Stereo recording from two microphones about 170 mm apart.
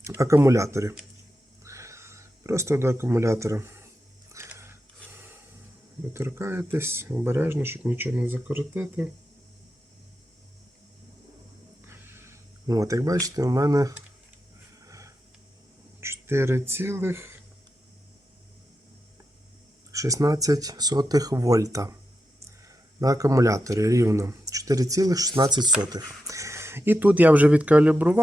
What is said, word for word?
акумуляторі. Просто до акумулятора. Доторкаєтесь обережно, щоб нічого не закоротити. От, як бачите, у мене чотири цілих шістнадцять сотих вольта на акумуляторі рівно. чотири цілих шістнадцять сотих. І тут я вже відкалібрував.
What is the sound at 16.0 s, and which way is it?
Speech, 15° right (ahead or behind).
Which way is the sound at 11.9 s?
15° right (ahead or behind).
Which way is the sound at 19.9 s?
20° right (ahead or behind).